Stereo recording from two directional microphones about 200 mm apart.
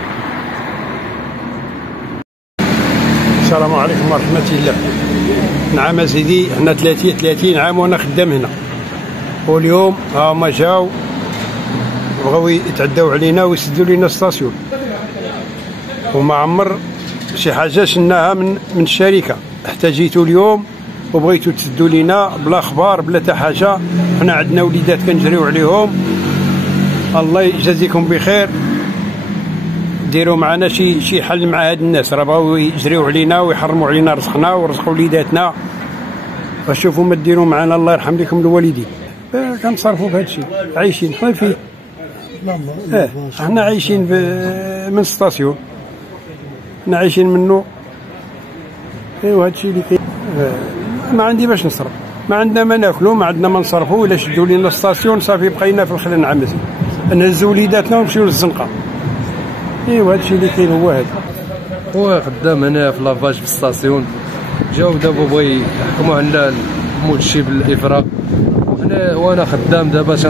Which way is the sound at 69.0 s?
10° right (ahead or behind).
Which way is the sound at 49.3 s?
10° right (ahead or behind).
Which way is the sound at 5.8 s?
Centre (ahead or behind).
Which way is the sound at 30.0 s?
10° right (ahead or behind).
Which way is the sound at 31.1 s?
10° right (ahead or behind).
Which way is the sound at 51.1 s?
10° right (ahead or behind).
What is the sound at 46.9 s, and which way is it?
A man's voice, 10° right (ahead or behind).